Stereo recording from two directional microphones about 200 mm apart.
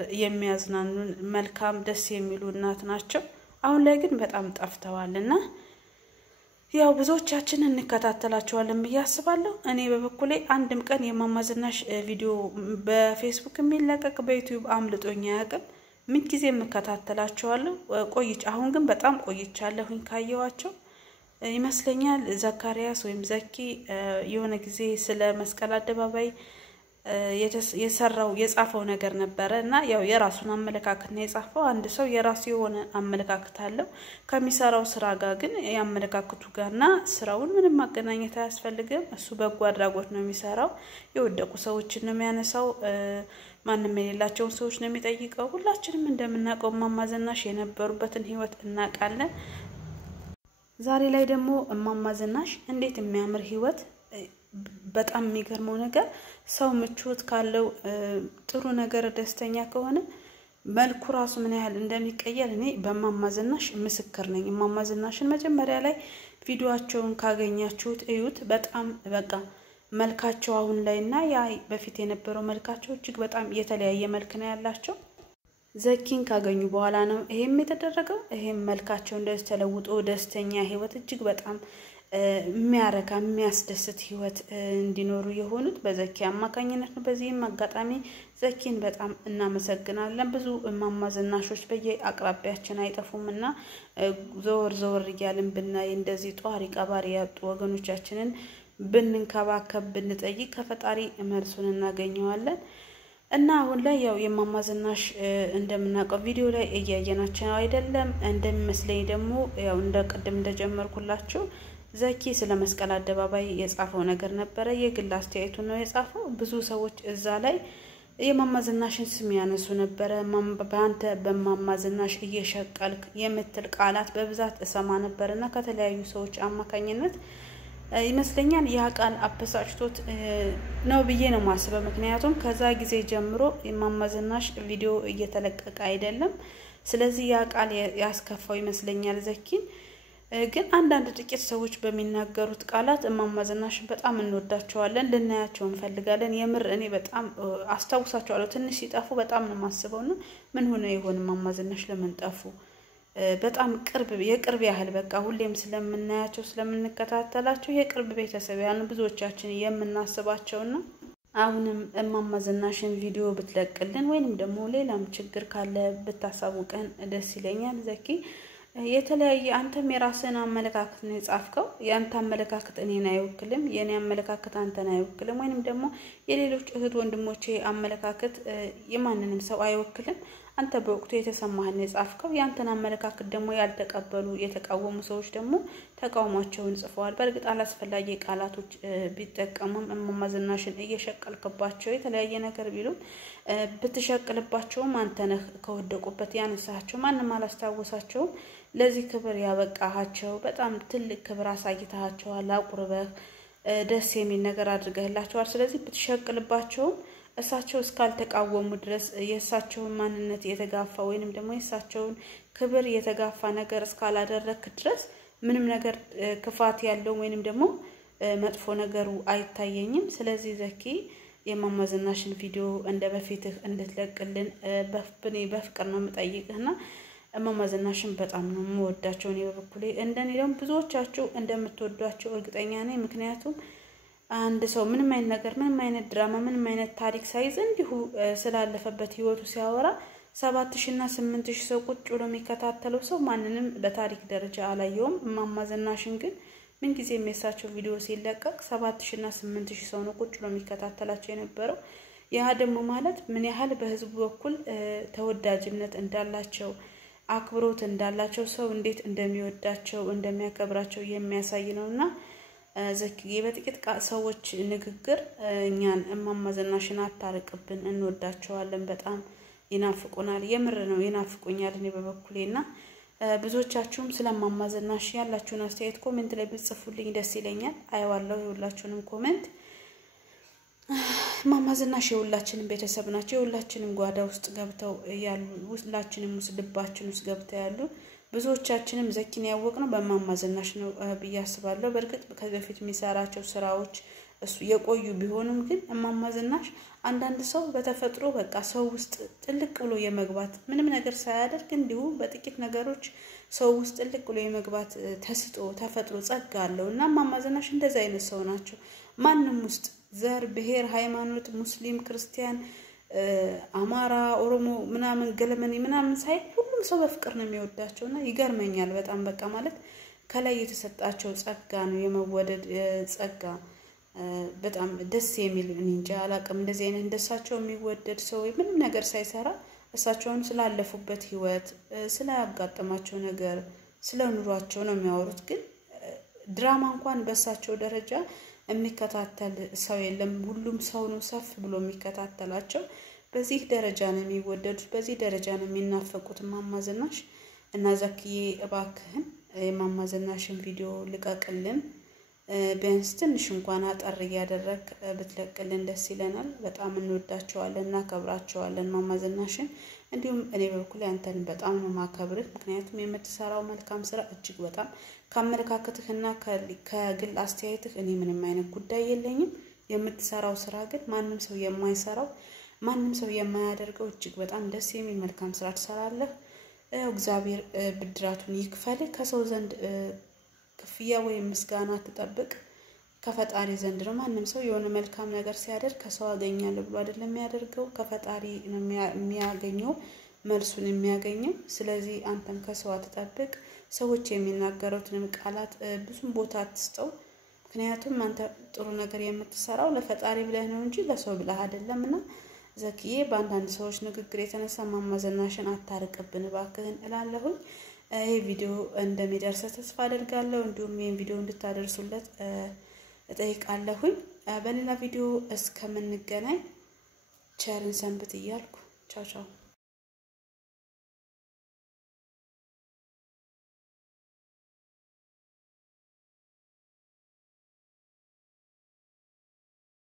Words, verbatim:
የሚያዝናኑ መልካም ደስ የሚሉ እናት ናቸው አሁን ላይ ግን በጣም ጠፍተዋልና ያው ብዙዎቻችን እንከታተላቸዋለን በያስባለሁ እኔ በበኩሌ አንድም ቀን የማማዝናሽ ቪዲዮ በፌስቡክ የሚለቀቅ በዩቲዩብ አምልጦኛ ያቀም ምን ጊዜ መከታተላቸዋለሁ ቆይጭ አሁን ግን በጣም ቆይቻለሁኝ ካየዋቸው ይመስለኛል ዘካሪያስ ወይም ዘኪ የሆነ ጊዜ ስለ መስቀል አደባባይ የሰራው የጻፈው ነገር ነበርና ያው የራሱን አመለካከት ነው የጻፈው አንድ ሰው የራሱ የሆነ አመለካከት አለው ከሚሰራው ስራ ጋር ግን ያመለካከቱ ጋርና ስራውን ምንም ማገናኘት አያስፈልግም እሱ በጎ አድራጎት ነው የሚሰራው የወደቁ ሰዎችን ነው የሚያነሳው ማንንም የሌላቸው ሰዎች ነው የሚጠይቀው ሁላችንም እንደምናቀው ማማዘናሽ የነበሩበትን ህይወት እናቃለን ዛሬ ላይ ደግሞ ማማዘናሽ እንዴት የሚያምር ህይወት በጣም የሚገርመው ነገር ሰው ምቾት ካለው ጥሩ ነገር ደስተኛ ከሆነ መልኩ ራሱ ምን ያህል እንደሚቀየር እኔ በማማዘናሽ ምስክር ነኝ ማማዘናሽን መጀመሪያ ላይ ቪዲዮአቸውን ካገኛችሁት እዩት በጣም በቃ መልካቸው አሁን ላይና ያ በፊት የነበረው መልካቸው እጅግ በጣም የተለያየ መልክ ነው ያላቸው ዘኪን ካገኙ በኋላ ነው ይሄም የተደረገው ይሄም መልካቸው እንደዚህ ተለውጦ ደስተኛ ህይወት እጅግ በጣም የሚያረካ የሚያስደስት ህይወት እንዲኖሩ የሆኑት በዘኪ አማካኝነት ነው በዚህም አጋጣሚ ዘኪን በጣም እናመሰግናለን ብዙ ማማዘናሾች በየአቅራቢያችን አይጠፉምና ዞር ዞር ይያልን ብናይ እንደዚህ ጧሪ ቀባሪ ያጡ ወገኖቻችንን ብንንከባከብ ብንጠይቅ ከፈጣሪ መልሱን እናገኘዋለን እና አሁን ላይ ያው የማማዘናሽ እንደምናቀው ቪዲዮ ላይ እያየናቸው አይደለም እንደምመስለኝ ደግሞ ያው እንደቀደም እንደጀመርኩላችሁ ዘኪ ስለ መስቀል አደባባይ የጻፈው ነገር ነበር የግል አስተያየቱ ነው የጻፈው ብዙ ሰዎች እዛ ላይ የማማዘናሽን ስም ያነሱ ነበር በአንተ በማማዘናሽ እየሸቀልክ የምትል ቃላት በብዛት እሰማ ነበርና ከተለያዩ ሰዎች አማካኝነት ይመስለኛል ያ ቃል አበሳጭቶት ነው ብዬ ነው ማስበው ምክንያቱም ከዛ ጊዜ ጀምሮ የማማዘናሽ ቪዲዮ እየተለቀቀ አይደለም ስለዚህ ያ ቃል ያስከፋው ይመስለኛል ዘኪን ግን አንዳንድ ጥቂት ሰዎች በሚናገሩት ቃላት ማማዘናሽ በጣም እንወዳቸዋለን ልናያቸው እንፈልጋለን የምር እኔ በጣም አስተዋውሳቸዋለሁ ትንሽ ሲጣፉ በጣም ነው ማስበውና ምን ሆነ ይሆን ማማዘናሽ ለምን ጣፉ በጣም ቅርብ የቅርብ ያህል በቃ ሁሌም ስለምናያቸው ስለምንከታተላቸው የቅርብ ቤተሰብ ያን ብዙዎቻችን የምናስባቸውና አሁንም ማማዘናሽን ቪዲዮ ብትለቅልን ወይንም ደግሞ ሌላም ችግር ካለ ብታሳውቀን ደስ ይለኛል ዘኪ የተለያየ አንተም የራስህን አመለካከት ነው የጻፍከው ያንተ አመለካከት እኔን አይወክልም የኔ አመለካከት አንተን አይወክልም ወይንም ደግሞ የሌሎች እህት ወንድሞቼ አመለካከት የማንንም ሰው አይወክልም አንተ በወቅቱ የተሰማህን የጻፍከው ያንተን አመለካከት ደግሞ ያልተቀበሉ የተቃወሙ ሰዎች ደግሞ ተቃውሟቸውን ጽፈዋል በርግጥ አላስፈላጊ ቃላቶች ቢጠቀሙም ማማዘናሽን እየሸቀልከባቸው የተለያየ ነገር ቢሉ ብትሸቀልባቸው አንተ ነህ ከወደቁበት ያነሳቸው ማንንም አላስታወሳቸው ለዚህ ክብር ያበቃሃቸው በጣም ትልቅ ክብር አሳይተሃቸዋል አቁርበህ ደስ የሚል ነገር አድርገህላቸዋል ስለዚህ ብትሸቀልባቸው እሳቸው እስካል ተቃወሙ ድረስ የሳቸውን ማንነት የተጋፋ ወይንም ደግሞ የሳቸውን ክብር የተጋፋ ነገር እስካል አደረክ ድረስ ምንም ነገር ክፋት ያለው ወይንም ደግሞ መጥፎ ነገሩ አይታየኝም ስለዚህ ዘኪ የማማዘናሽን ቪዲዮ እንደበፊትህ እንድትለቅልን በፍብኔ በፍቅር ነው መጠይቅህና ማማዘናሽን በጣም ነው የምወዳቸው ነው በበኩሌ እንደኔ ደግሞ ብዙዎቻችሁ እንደምትወዷቸው እርግጠኛ ነኝ ምክንያቱም አንድ ሰው ምንም አይነት ነገር ምንም አይነት ድራማ ምንም አይነት ታሪክ ሳይዝ እንዲሁ ስላለፈበት ህይወቱ ሲያወራ ሰባት ሺህ እና ስምንት ሺህ ሰው ቁጭ ብሎ የሚከታተለው ሰው ማንንም በታሪክ ደረጃ አላየውም እማማ ዝናሽን ግን ምን ጊዜ የሚያሳቸው ቪዲዮ ሲለቀቅ ሰባት ሺህ እና ስምንት ሺህ ሰው ነው ቁጭ ብሎ የሚከታተላቸው የነበረው ያ ደግሞ ማለት ምን ያህል በህዝቡ በኩል ተወዳጅነት እንዳላቸው አክብሮት እንዳላቸው ሰው እንዴት እንደሚወዳቸው እንደሚያከብራቸው የሚያሳይ ነውና ዘኪዬ በጥቂት ሰዎች ንግግር እኛን እማማ ዝናሽን አታርቅብን እንወዳቸዋለን በጣም ይናፍቁናል የምር ነው ይናፍቁኛል እኔ በበኩሌና ብዙዎቻችሁም ስለማማ ዝናሽ ያላችሁን አስተያየት ኮሜንት ላይ ብጽፉልኝ ደስ ይለኛል አይዋለው ይውላችሁንም ኮሜንት ማማ ዝናሽ የሁላችንም ቤተሰብ ናቸው የሁላችንም ጓዳ ውስጥ ገብተው ያሉ ሁላችንም ውስጥ ልባችን ውስጥ ገብተው ያሉ ብዙዎቻችንም ዘኪን ያወቅነው በማማ ዝናሽ ነው በያስባለሁ በርግጥ ከዚህ በፊት የሚሰራቸው ስራዎች እሱ የቆዩ ቢሆንም ግን እማማ ዝናሽ አንዳንድ ሰው በተፈጥሮ በቃ ሰው ውስጥ ጥልቅ ብሎ የመግባት ምንም ነገር ሳያደርግ እንዲሁ በጥቂት ነገሮች ሰው ውስጥ ጥልቅ ብሎ የመግባት ተስጦ ተፈጥሮ ጸጋ አለውና እማማ ዝናሽ እንደዛ አይነት ሰው ናቸው ማንንም ውስጥ ዘር ብሔር ሃይማኖት ሙስሊም ክርስቲያን አማራ ኦሮሞ ምናምን ገለመኒ ምናምን ሳይ ሁሉም ሰው በፍቅር ነው የሚወዳቸውና ይገርመኛል በጣም በቃ ማለት ከላይ የተሰጣቸው ጸጋ ነው የመወደድ ጸጋ በጣም ደስ የሚል እንጃ አላቀም እንደዚህ አይነት እንደሳቸው የሚወደድ ሰው ምንም ነገር ሳይሰራ እሳቸውን ስላለፉበት ህይወት ስላጋጠማቸው ነገር ስለኑሯቸው ነው የሚያወሩት ግን ድራማ እንኳን በሳቸው ደረጃ የሚከታተል ሰው የለም ሁሉም ሰው ነው ሰፍ ብሎ የሚከታተላቸው በዚህ ደረጃ ነው የሚወደዱት በዚህ ደረጃ ነው የሚናፈቁት እማማ ዝናሽ እና ዘኪዬ እባክህን የእማማ ዝናሽን ቪዲዮ ልቀቅልን ቢያንስ ትንሽ እንኳን አጠር ያደረክ ብትለቅልን ደስ ይለናል በጣም እንወዳቸዋለን እና ከብራቸዋለን እማማ ዝናሽን እንዲሁም እኔ በኩል አንተን በጣም ነው ማከብርህ ምክንያቱም የምትሰራው መልካም ስራ እጅግ በጣም ካመለካከትህና ከግል አስተያየትህ እኔ ምንም አይነት ጉዳይ የለኝም የምትሰራው ስራ ግን ማንንም ሰው የማይሰራው ማንንም ሰው የማያደርገው እጅግ በጣም ደስ የሚል መልካም ስራ ትሰራለህ እግዚአብሔር ብድራቱን ይክፈልህ ከሰው ዘንድ ክፍያ ወይ ምስጋና ተጠብቅ ከፈጣሪ ዘንድ ነው ማንንም ሰው የሆነ መልካም ነገር ሲያደርግ ከሰው አገኛለሁ ብሎ አይደለም የሚያደርገው ከፈጣሪ ነው የሚያገኘው መልሱን የሚያገኘው ስለዚህ አንተም ከሰው አትጠብቅ ሰዎች የሚናገሩትን ቃላት ብዙም ቦታ አትስጠው ምክንያቱም አንተ ጥሩ ነገር የምትሰራው ለፈጣሪ ብለህ ነው እንጂ ለሰው ብለህ አይደለምና ዘኪዬ በአንዳንድ ሰዎች ንግግር የተነሳ እማማ ዝናሽን አታርቅብን ባክህን እላለሁ ይሄ ቪዲዮ እንደሚደርስ ተስፋ አደርጋለሁ እንዲሁም ይሄን ቪዲዮ እንድታደርሱለት እጠይቃለሁ በሌላ ቪዲዮ እስከምንገናኝ ቸርን ሰንብት እያልኩ ቻው ቻው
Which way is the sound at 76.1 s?
10° right (ahead or behind).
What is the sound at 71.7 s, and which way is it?
A woman's voice, 10° right (ahead or behind).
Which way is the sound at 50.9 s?
10° right (ahead or behind).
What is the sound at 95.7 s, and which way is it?
Speech, 5° right (ahead or behind).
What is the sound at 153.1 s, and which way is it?
Speech, 5° right (ahead or behind).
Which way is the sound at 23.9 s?
Centre (ahead or behind).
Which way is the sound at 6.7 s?
5° right (ahead or behind).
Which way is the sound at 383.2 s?
20° right (ahead or behind).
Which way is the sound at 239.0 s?
10° right (ahead or behind).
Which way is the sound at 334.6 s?
20° right (ahead or behind).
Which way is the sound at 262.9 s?
10° right (ahead or behind).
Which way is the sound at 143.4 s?
10° right (ahead or behind).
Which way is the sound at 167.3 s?
10° right (ahead or behind).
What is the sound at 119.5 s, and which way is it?
A woman's voice, 5° right (ahead or behind).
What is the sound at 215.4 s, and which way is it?
A woman's voice, 10° right (ahead or behind).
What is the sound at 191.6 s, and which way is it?
A woman's voice, 10° right (ahead or behind).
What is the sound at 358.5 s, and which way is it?
A woman's voice, 20° right (ahead or behind).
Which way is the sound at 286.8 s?
15° right (ahead or behind).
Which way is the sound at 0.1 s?
5° right (ahead or behind).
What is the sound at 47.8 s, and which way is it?
Speech, 5° right (ahead or behind).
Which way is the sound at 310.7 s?
15° right (ahead or behind).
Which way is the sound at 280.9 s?
15° right (ahead or behind).